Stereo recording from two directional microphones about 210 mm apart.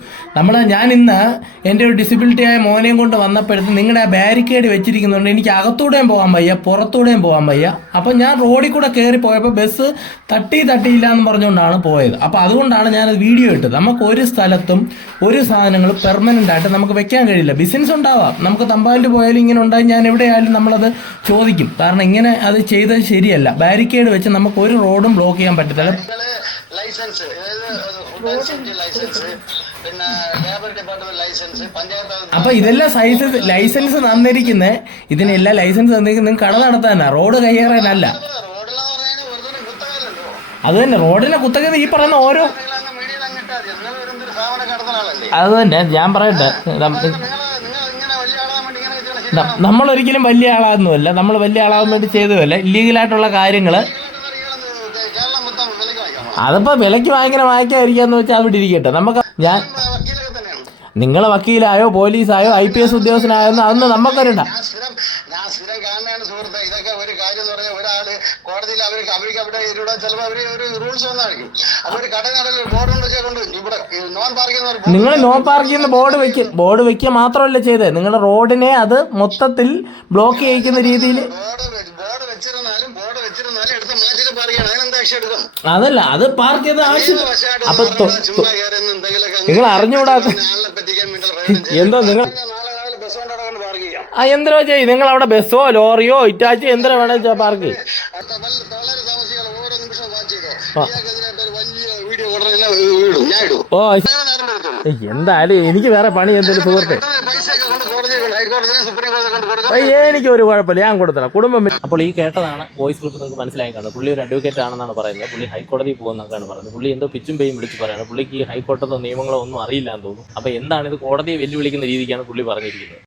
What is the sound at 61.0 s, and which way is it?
Speech, 25° left (ahead or behind).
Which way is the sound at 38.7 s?
25° left (ahead or behind).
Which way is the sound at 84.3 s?
40° right (ahead or behind).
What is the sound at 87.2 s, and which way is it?
A man's voice, 40° right (ahead or behind).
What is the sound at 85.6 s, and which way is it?
Speech, 25° left (ahead or behind).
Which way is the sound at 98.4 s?
45° left (ahead or behind).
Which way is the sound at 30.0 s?
25° left (ahead or behind).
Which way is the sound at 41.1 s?
45° left (ahead or behind).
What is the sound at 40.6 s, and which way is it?
Speech, 35° left (ahead or behind).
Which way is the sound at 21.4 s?
50° left (ahead or behind).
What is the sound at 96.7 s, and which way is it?
Speech, 10° left (ahead or behind).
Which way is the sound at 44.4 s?
15° right (ahead or behind).